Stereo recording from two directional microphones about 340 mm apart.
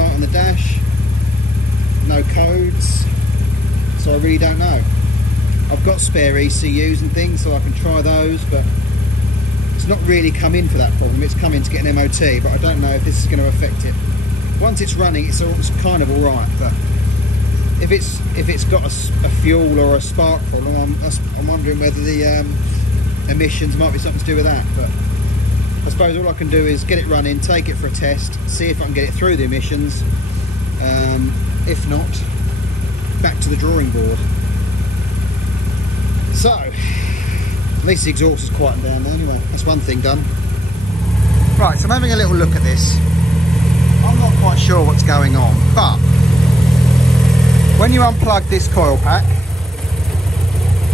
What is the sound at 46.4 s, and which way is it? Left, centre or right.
Vehicle, centre.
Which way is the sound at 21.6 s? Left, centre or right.
Left.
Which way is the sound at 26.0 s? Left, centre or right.
Left.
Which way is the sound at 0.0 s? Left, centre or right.
Left.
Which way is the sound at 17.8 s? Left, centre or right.
Left.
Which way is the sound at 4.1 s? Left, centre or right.
Left.